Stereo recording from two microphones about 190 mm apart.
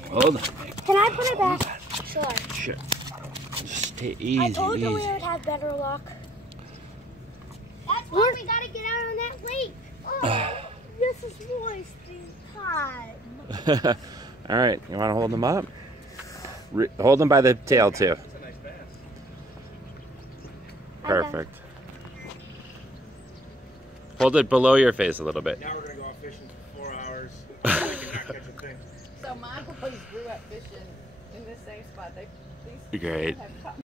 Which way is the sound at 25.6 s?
40° left (ahead or behind).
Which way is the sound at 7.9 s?
25° left (ahead or behind).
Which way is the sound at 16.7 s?
10° right (ahead or behind).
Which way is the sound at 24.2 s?
5° right (ahead or behind).